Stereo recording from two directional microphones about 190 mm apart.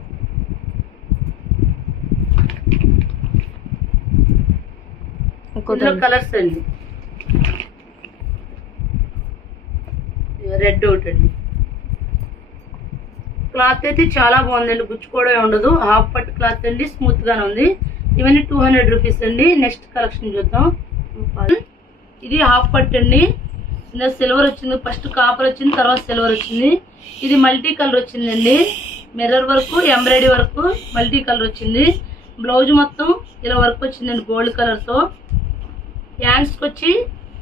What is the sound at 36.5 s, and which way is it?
Speech, 10° left (ahead or behind).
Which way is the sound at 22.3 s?
10° left (ahead or behind).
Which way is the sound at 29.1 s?
10° left (ahead or behind).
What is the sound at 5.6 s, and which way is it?
Speech, 10° left (ahead or behind).